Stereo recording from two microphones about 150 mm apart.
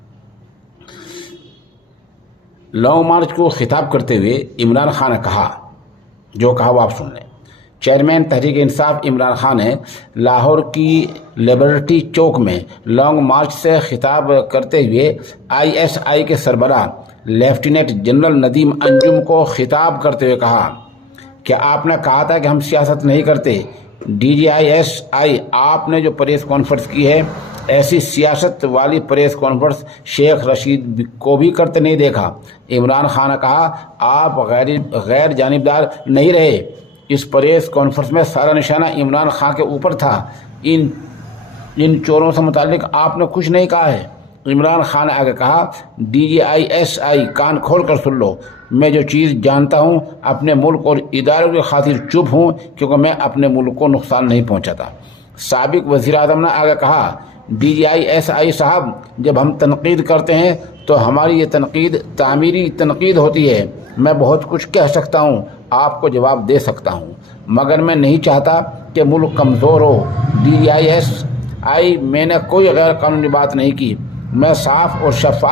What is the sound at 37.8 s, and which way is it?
A man's voice, 40° left (ahead or behind).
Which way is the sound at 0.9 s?
30° left (ahead or behind).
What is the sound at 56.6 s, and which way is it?
A man's voice, 40° left (ahead or behind).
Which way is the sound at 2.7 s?
35° left (ahead or behind).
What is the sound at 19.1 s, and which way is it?
A man's voice, 35° left (ahead or behind).